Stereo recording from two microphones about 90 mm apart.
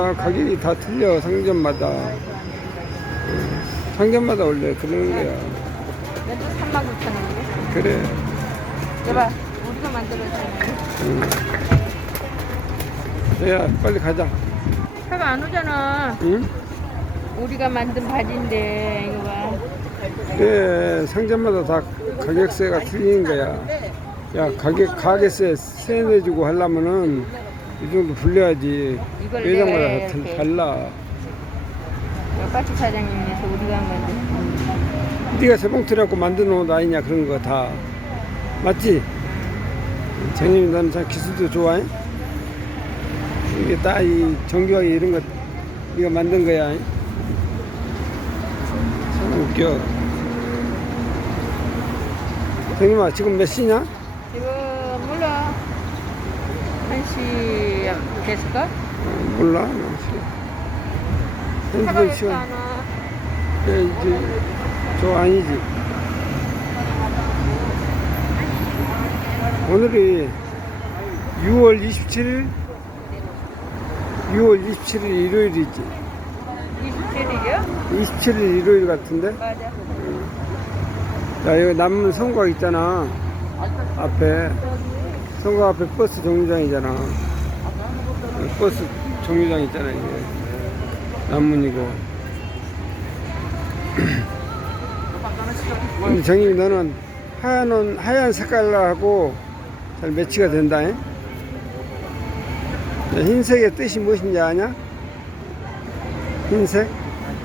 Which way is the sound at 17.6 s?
5° left (ahead or behind).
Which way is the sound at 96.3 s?
45° left (ahead or behind).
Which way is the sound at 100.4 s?
30° left (ahead or behind).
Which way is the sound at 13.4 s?
40° left (ahead or behind).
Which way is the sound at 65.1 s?
35° left (ahead or behind).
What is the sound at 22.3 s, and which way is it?
Speech, 30° left (ahead or behind).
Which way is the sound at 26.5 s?
40° left (ahead or behind).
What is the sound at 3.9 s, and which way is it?
Speech, 35° left (ahead or behind).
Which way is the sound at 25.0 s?
55° left (ahead or behind).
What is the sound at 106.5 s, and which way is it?
Speech, 25° left (ahead or behind).